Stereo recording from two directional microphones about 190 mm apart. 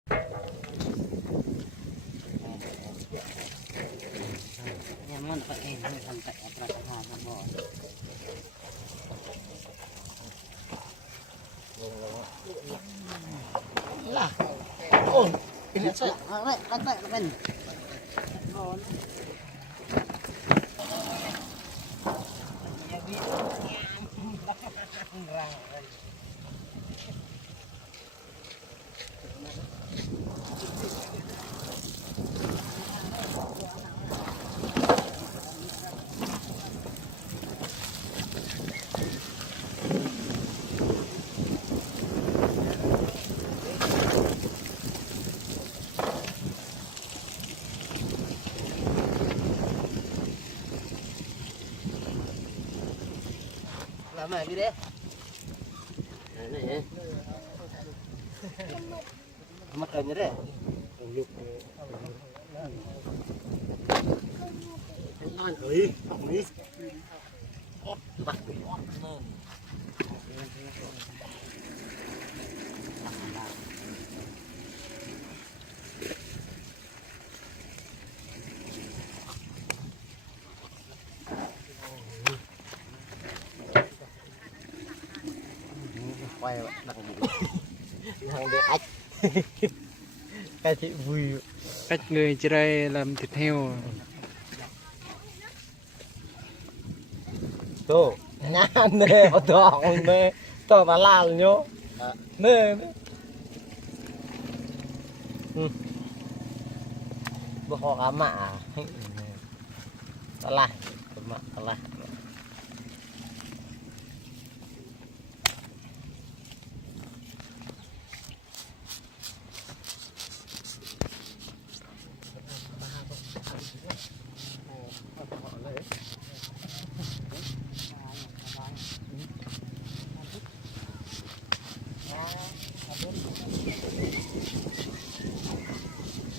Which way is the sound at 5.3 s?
45° left (ahead or behind).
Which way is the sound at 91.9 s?
5° left (ahead or behind).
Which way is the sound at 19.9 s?
55° right (ahead or behind).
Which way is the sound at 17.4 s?
50° right (ahead or behind).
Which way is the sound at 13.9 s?
40° right (ahead or behind).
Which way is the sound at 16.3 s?
25° left (ahead or behind).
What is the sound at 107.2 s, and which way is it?
Speech, 20° right (ahead or behind).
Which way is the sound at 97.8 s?
20° right (ahead or behind).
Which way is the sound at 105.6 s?
25° right (ahead or behind).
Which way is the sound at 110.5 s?
30° right (ahead or behind).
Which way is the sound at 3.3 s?
50° right (ahead or behind).